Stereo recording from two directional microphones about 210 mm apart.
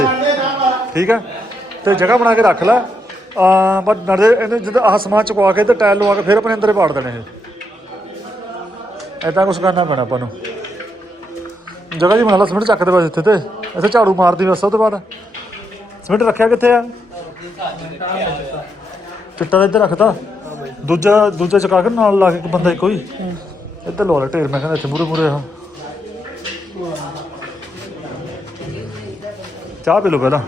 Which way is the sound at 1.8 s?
10° right (ahead or behind).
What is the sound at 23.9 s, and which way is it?
A man's voice, 10° right (ahead or behind).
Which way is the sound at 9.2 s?
15° right (ahead or behind).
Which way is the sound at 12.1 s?
15° right (ahead or behind).